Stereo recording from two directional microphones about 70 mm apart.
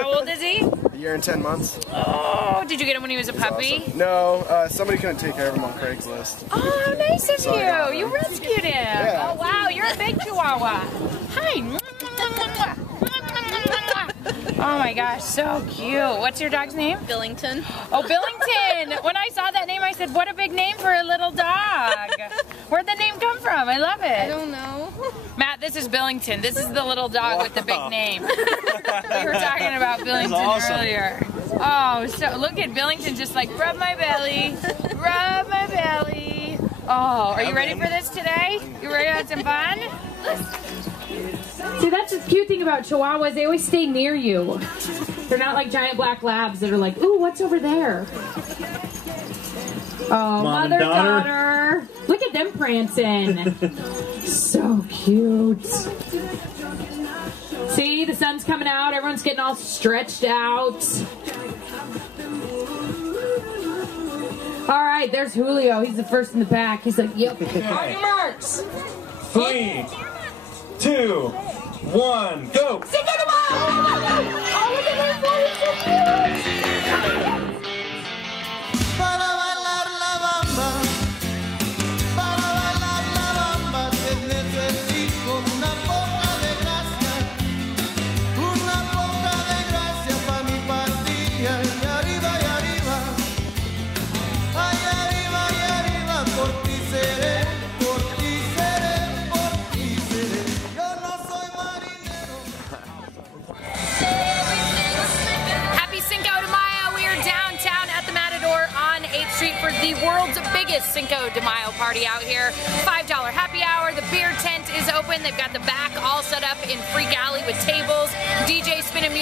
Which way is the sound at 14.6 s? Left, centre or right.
Centre.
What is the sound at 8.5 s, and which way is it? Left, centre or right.
Speech, centre.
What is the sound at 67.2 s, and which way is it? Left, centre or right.
Speech, left.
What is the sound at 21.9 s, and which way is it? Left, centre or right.
Speech, centre.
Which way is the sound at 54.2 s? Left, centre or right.
Right.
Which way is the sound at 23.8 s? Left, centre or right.
Centre.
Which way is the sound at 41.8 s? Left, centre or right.
Right.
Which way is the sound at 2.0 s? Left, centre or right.
Centre.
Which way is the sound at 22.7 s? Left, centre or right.
Centre.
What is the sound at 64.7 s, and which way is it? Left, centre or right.
A woman's voice, right.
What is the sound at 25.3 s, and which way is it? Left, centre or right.
Speech, centre.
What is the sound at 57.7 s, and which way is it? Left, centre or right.
A woman's voice, right.